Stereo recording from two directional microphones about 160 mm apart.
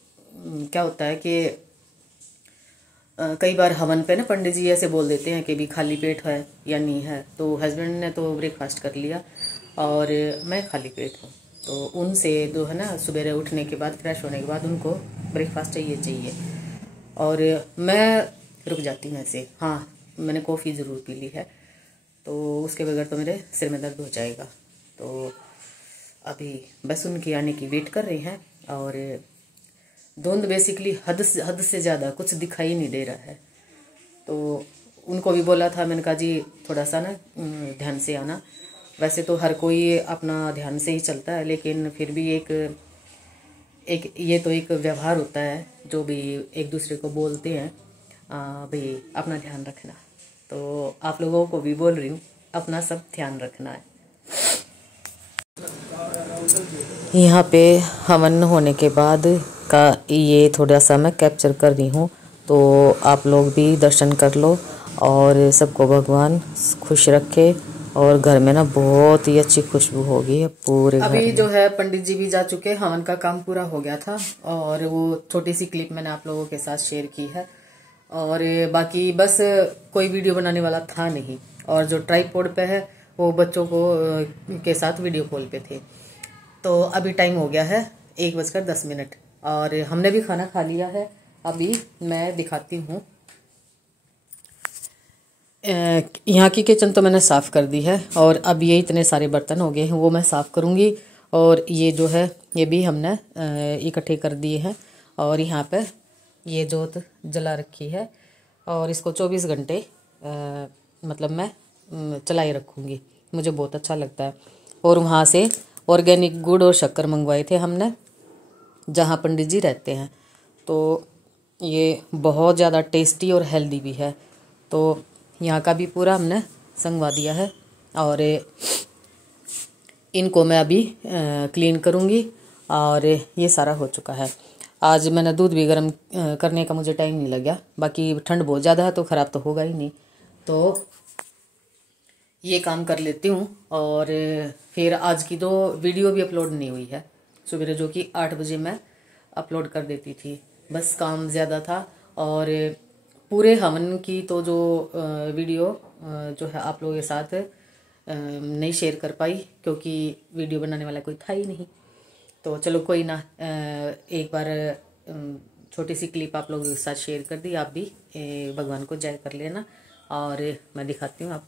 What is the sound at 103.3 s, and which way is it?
Speech, 5° left (ahead or behind).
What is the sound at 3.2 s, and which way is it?
Speech, 15° left (ahead or behind).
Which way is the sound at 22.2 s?
10° left (ahead or behind).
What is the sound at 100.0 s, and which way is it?
Speech, 10° right (ahead or behind).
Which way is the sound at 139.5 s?
15° right (ahead or behind).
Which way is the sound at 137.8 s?
5° left (ahead or behind).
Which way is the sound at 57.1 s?
Centre (ahead or behind).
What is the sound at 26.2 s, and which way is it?
Speech, 10° left (ahead or behind).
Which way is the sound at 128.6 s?
Centre (ahead or behind).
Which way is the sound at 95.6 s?
10° left (ahead or behind).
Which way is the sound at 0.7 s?
10° left (ahead or behind).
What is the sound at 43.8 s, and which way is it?
Speech, 10° left (ahead or behind).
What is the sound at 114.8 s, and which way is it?
Speech, centre (ahead or behind).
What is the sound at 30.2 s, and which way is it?
Speech, 10° left (ahead or behind).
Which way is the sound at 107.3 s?
5° left (ahead or behind).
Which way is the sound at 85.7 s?
15° right (ahead or behind).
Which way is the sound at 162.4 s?
10° right (ahead or behind).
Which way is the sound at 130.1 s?
5° left (ahead or behind).